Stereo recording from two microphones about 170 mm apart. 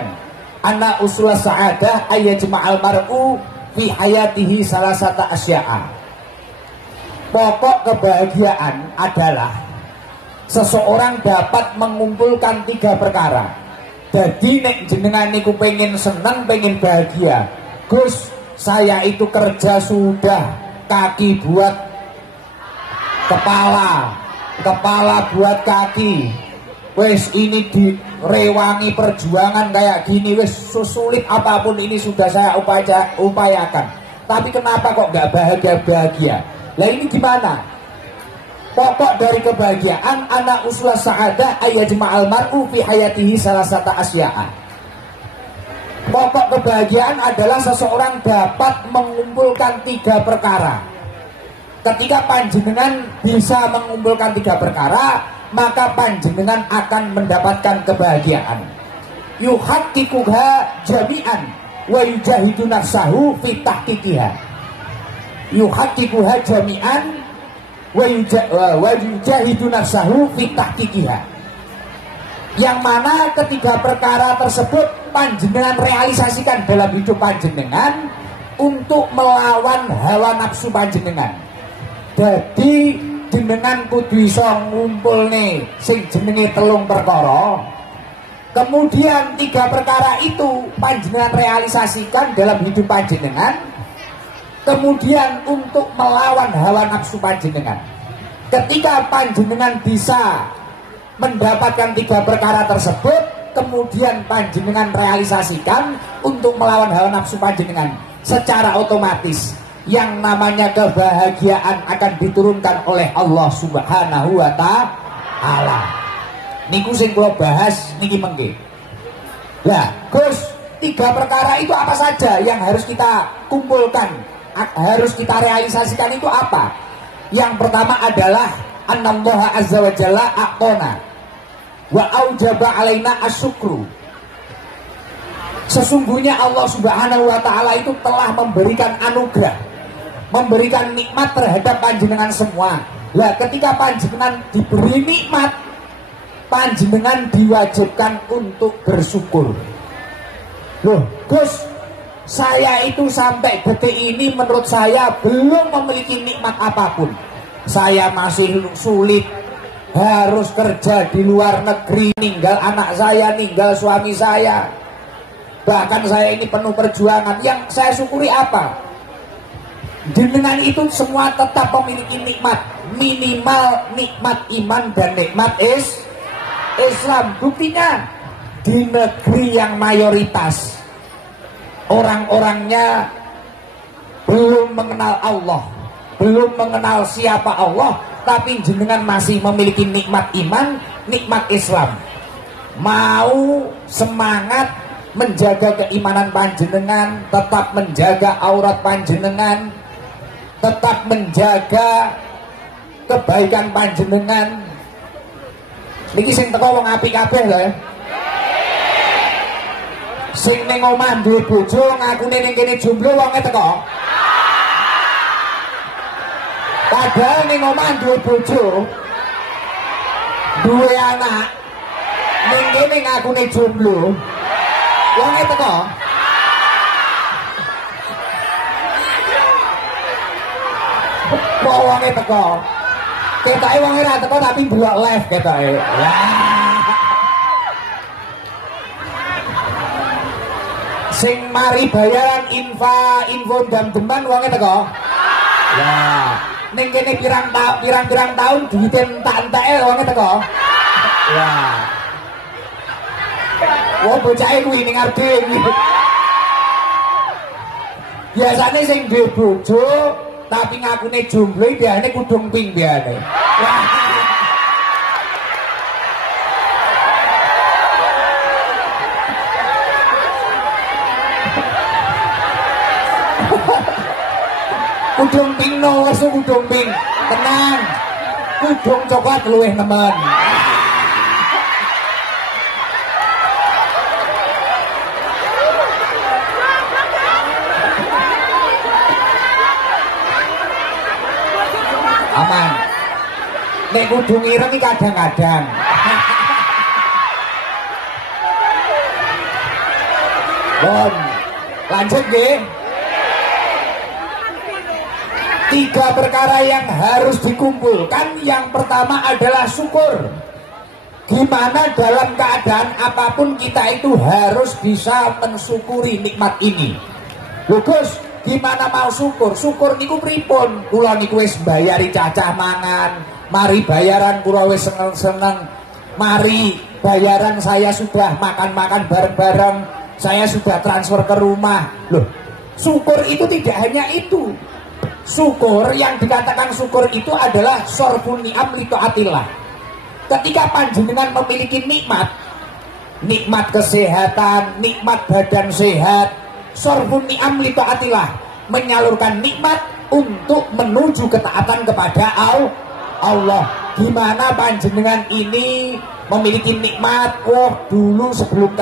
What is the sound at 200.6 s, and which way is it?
Speech, 20° left (ahead or behind).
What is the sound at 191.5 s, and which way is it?
Speech, 20° left (ahead or behind).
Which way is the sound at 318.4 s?
20° left (ahead or behind).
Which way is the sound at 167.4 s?
20° left (ahead or behind).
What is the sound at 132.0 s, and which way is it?
Speech, 20° left (ahead or behind).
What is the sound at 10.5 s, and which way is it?
Speech, 20° left (ahead or behind).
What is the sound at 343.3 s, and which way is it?
A woman's voice, 20° left (ahead or behind).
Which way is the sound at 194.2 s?
20° left (ahead or behind).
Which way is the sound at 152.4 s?
20° left (ahead or behind).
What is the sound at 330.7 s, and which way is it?
Speech, 25° left (ahead or behind).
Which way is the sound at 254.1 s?
20° left (ahead or behind).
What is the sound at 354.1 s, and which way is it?
A woman's voice, 20° left (ahead or behind).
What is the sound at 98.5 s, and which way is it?
Speech, 20° left (ahead or behind).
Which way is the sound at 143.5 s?
20° left (ahead or behind).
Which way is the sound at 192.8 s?
20° left (ahead or behind).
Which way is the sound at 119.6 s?
20° left (ahead or behind).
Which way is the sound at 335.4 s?
20° left (ahead or behind).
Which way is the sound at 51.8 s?
20° left (ahead or behind).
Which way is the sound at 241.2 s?
20° left (ahead or behind).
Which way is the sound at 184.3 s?
15° left (ahead or behind).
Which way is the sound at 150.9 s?
20° left (ahead or behind).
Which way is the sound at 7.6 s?
20° left (ahead or behind).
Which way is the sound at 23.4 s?
25° left (ahead or behind).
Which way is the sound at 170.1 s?
20° left (ahead or behind).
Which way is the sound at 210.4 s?
20° left (ahead or behind).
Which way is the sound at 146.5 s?
20° left (ahead or behind).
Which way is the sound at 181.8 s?
20° left (ahead or behind).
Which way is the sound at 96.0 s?
20° left (ahead or behind).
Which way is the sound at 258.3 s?
25° left (ahead or behind).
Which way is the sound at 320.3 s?
20° left (ahead or behind).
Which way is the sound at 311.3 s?
20° left (ahead or behind).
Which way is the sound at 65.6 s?
20° left (ahead or behind).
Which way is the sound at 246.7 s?
20° left (ahead or behind).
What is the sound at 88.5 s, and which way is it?
Speech, 20° left (ahead or behind).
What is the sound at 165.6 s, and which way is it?
A man's voice, 20° left (ahead or behind).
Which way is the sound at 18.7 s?
20° left (ahead or behind).